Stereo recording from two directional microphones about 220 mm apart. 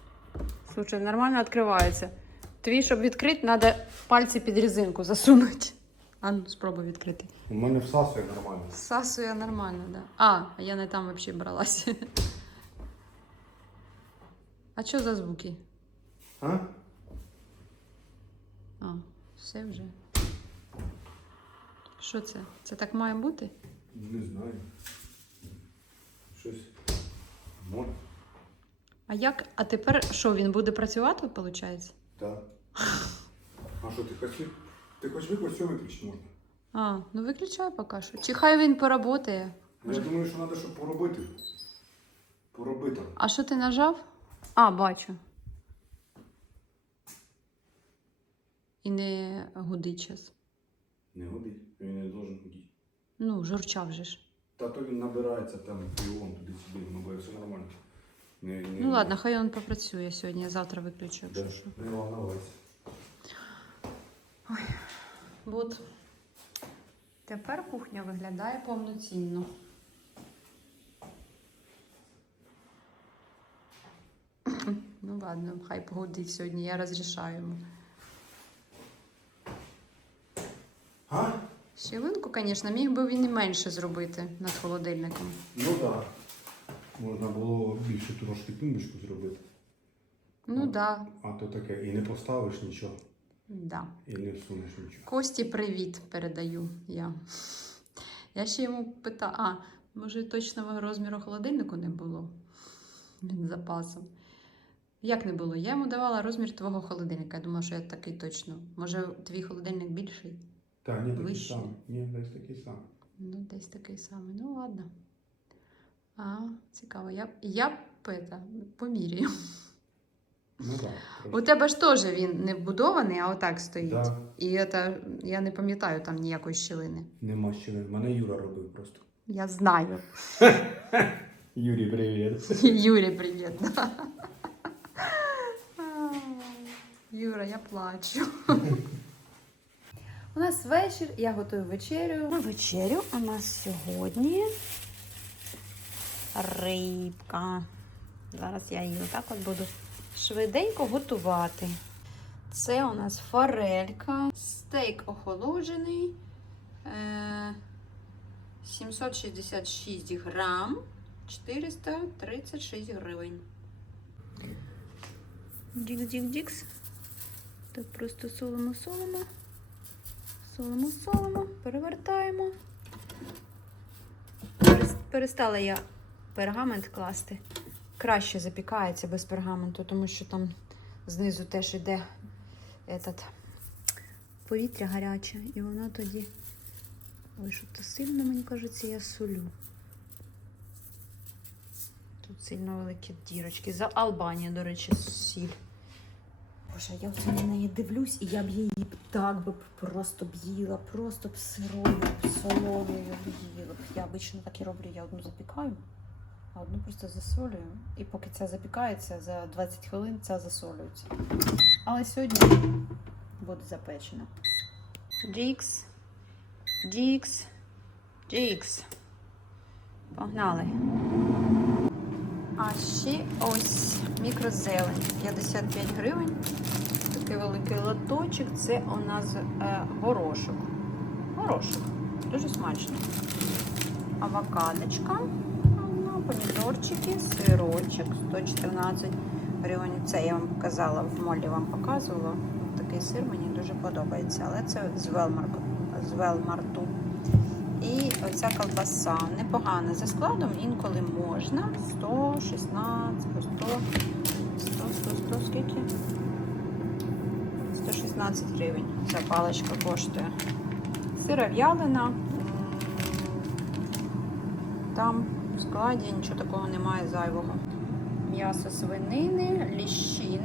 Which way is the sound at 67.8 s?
10° right (ahead or behind).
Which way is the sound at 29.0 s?
25° right (ahead or behind).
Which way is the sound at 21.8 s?
25° right (ahead or behind).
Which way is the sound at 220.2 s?
5° right (ahead or behind).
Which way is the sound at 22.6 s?
25° right (ahead or behind).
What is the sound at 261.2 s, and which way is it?
A woman's voice, 10° right (ahead or behind).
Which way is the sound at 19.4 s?
20° right (ahead or behind).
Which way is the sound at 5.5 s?
20° right (ahead or behind).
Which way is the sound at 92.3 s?
45° right (ahead or behind).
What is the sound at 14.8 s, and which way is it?
A woman's voice, 25° right (ahead or behind).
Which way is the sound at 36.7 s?
25° right (ahead or behind).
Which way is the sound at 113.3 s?
20° right (ahead or behind).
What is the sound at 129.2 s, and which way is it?
A woman's voice, 15° right (ahead or behind).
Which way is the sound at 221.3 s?
Centre (ahead or behind).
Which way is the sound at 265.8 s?
5° right (ahead or behind).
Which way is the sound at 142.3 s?
10° right (ahead or behind).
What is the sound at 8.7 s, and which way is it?
A woman's voice, 15° right (ahead or behind).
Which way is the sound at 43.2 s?
20° right (ahead or behind).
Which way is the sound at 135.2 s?
10° right (ahead or behind).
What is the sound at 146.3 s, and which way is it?
A woman's voice, centre (ahead or behind).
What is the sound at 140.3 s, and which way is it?
A woman's voice, centre (ahead or behind).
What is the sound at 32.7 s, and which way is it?
Sigh, 30° right (ahead or behind).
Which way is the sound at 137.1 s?
15° right (ahead or behind).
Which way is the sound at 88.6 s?
45° right (ahead or behind).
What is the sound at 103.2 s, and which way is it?
Speech, 20° right (ahead or behind).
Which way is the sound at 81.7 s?
15° right (ahead or behind).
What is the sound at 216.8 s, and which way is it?
Speech, 5° right (ahead or behind).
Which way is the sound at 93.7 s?
15° right (ahead or behind).